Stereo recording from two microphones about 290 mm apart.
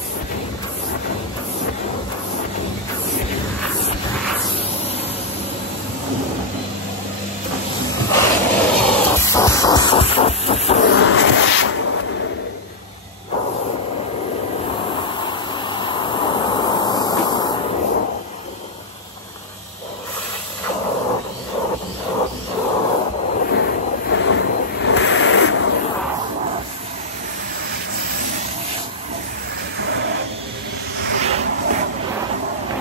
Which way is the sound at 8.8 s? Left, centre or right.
Centre.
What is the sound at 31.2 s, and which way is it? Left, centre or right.
Vehicle, right.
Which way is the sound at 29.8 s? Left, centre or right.
Right.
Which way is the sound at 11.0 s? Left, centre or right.
Left.